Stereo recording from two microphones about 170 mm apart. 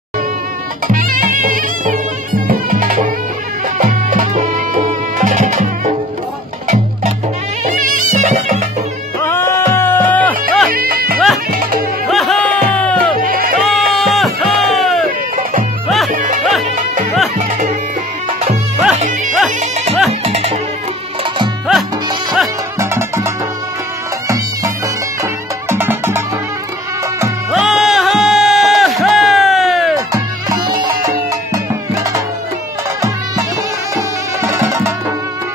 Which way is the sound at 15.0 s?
55° right (ahead or behind).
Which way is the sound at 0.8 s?
55° right (ahead or behind).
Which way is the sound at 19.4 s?
45° right (ahead or behind).